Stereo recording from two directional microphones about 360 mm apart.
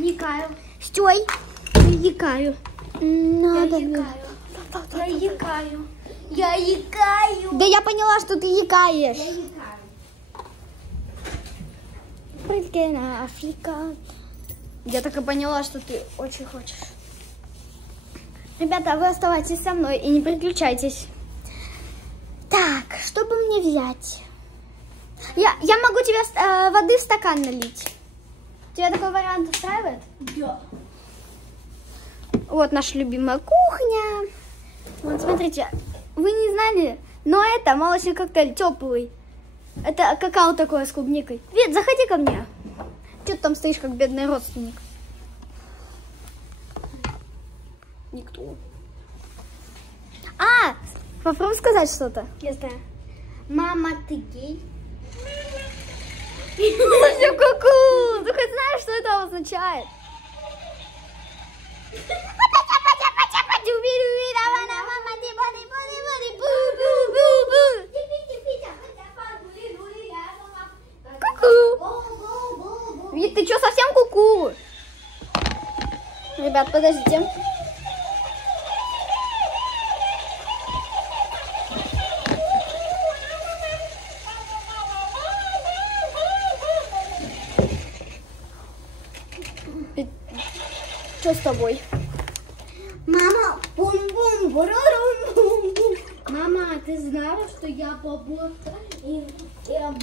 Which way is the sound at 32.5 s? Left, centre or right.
Centre.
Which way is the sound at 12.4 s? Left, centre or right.
Centre.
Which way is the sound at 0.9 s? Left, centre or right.
Centre.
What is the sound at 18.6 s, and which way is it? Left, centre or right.
A child's voice, centre.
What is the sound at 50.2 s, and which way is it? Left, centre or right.
A woman's voice, centre.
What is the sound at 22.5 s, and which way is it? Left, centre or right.
Speech, centre.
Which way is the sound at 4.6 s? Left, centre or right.
Centre.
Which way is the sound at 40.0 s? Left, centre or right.
Centre.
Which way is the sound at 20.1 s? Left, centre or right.
Centre.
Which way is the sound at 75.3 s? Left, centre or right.
Centre.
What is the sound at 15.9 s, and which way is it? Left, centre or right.
Speech, centre.